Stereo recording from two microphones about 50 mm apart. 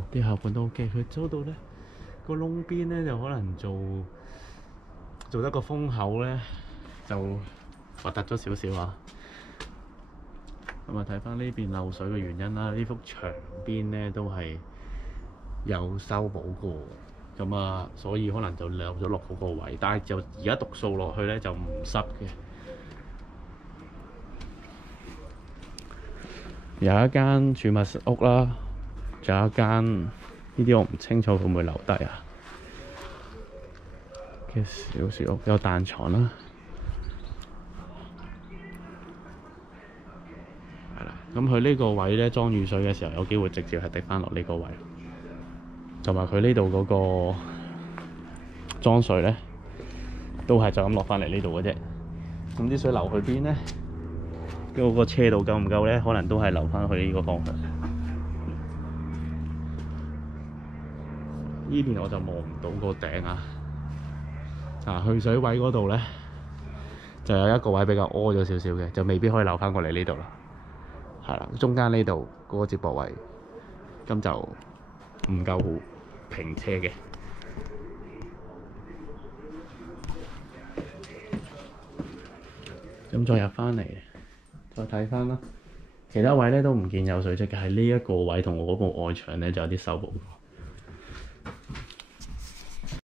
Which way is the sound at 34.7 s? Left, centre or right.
Left.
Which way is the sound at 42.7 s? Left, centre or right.
Left.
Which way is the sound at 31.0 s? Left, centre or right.
Left.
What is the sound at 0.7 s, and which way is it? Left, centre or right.
Speech, left.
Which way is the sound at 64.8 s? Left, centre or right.
Left.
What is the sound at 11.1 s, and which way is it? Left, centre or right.
Speech, left.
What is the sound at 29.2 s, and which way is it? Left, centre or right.
Speech, right.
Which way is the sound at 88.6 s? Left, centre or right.
Left.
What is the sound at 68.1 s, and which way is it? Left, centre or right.
Speech, centre.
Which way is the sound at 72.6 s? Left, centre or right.
Centre.